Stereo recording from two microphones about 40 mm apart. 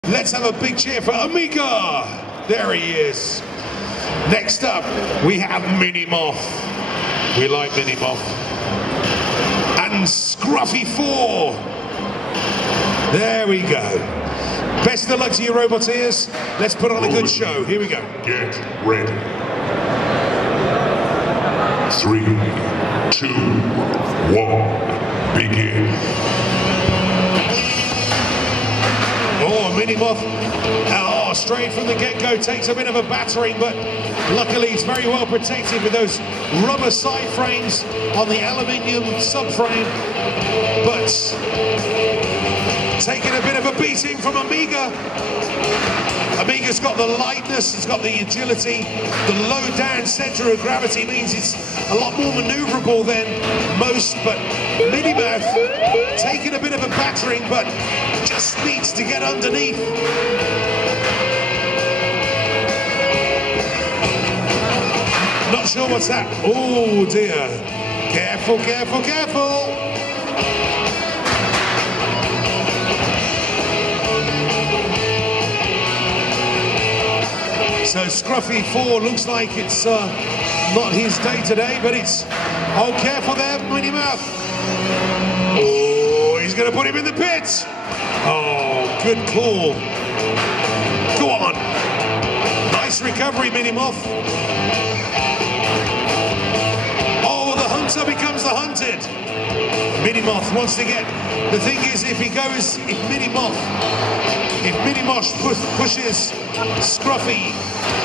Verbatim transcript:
Let's have a big cheer for Omega. There he is. Next up, we have Minimoth. We like Minimoth. And Scruffy four. There we go. Best of luck to you, Roboteers. Let's put on a good show. Here we go. Get ready. Three, two, one, begin. Oh, Minimoth, oh, straight from the get-go, takes a bit of a battering, but luckily it's very well protected with those rubber side frames on the aluminium subframe. But taking a bit of a beating from Omega. Omega's got the lightness, it's got the agility. The low down center of gravity means it's a lot more maneuverable than most, but Minimoth taking a bit of a battering, but just needs to get underneath. Not sure what's that. Oh dear. Careful, careful, careful. So Scruffy four looks like it's uh, not his day today, but it's... Oh, careful there, Minimoth. Oh, he's going to put him in the pit. Oh, good call. Go on. Nice recovery, Minimoth. Oh, the hunter becomes the hunted. Minimoth wants to get... The thing is, if he goes... If Minimoth... If Minimoth pushes Scruffy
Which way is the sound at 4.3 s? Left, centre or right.
Left.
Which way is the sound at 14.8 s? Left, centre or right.
Left.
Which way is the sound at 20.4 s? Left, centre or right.
Centre.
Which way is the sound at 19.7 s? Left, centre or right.
Centre.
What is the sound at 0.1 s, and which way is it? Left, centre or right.
A man's voice, left.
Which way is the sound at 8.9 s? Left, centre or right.
Left.